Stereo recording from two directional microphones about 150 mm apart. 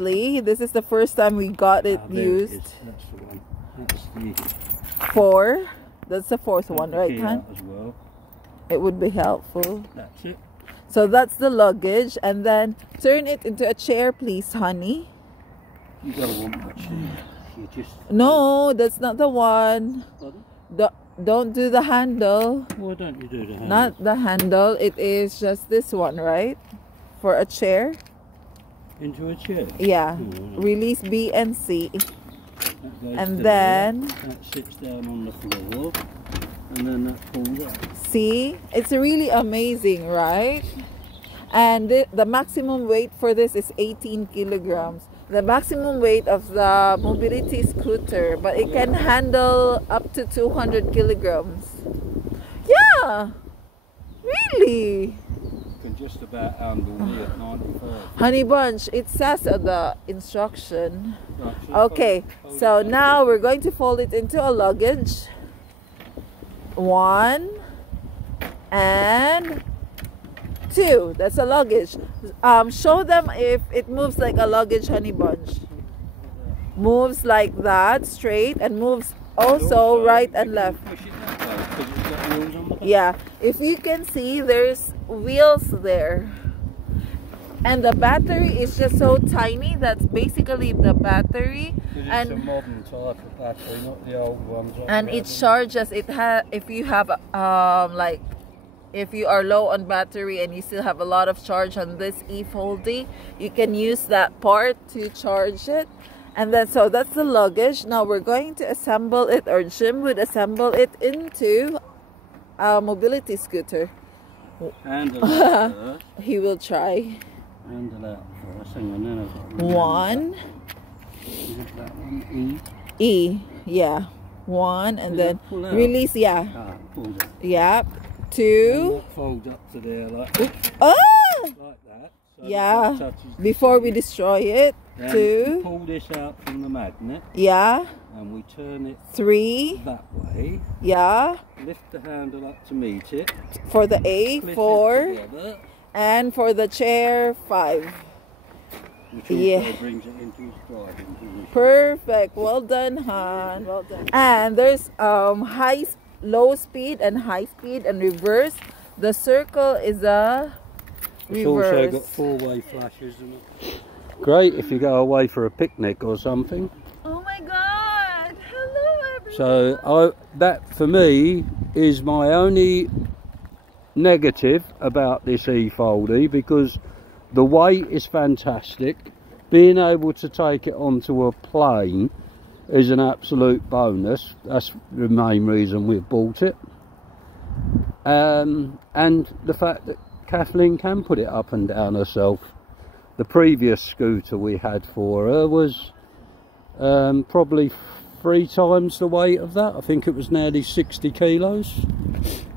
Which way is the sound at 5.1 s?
25° left (ahead or behind).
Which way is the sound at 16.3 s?
40° left (ahead or behind).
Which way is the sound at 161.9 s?
70° left (ahead or behind).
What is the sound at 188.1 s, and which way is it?
Speech, 25° left (ahead or behind).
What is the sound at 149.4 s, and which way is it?
Speech, 30° left (ahead or behind).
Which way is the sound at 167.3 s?
45° left (ahead or behind).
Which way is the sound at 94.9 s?
5° left (ahead or behind).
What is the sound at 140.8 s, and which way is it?
Speech, 30° left (ahead or behind).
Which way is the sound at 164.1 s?
30° left (ahead or behind).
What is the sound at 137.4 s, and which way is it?
Speech, 30° left (ahead or behind).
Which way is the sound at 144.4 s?
40° left (ahead or behind).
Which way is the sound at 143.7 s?
30° left (ahead or behind).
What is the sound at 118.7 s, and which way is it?
Speech, 10° left (ahead or behind).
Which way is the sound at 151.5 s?
35° left (ahead or behind).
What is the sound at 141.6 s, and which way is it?
Speech, 50° left (ahead or behind).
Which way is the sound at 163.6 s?
45° left (ahead or behind).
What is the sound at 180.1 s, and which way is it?
Speech, 25° left (ahead or behind).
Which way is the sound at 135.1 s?
30° left (ahead or behind).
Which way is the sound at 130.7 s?
40° left (ahead or behind).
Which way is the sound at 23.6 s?
30° left (ahead or behind).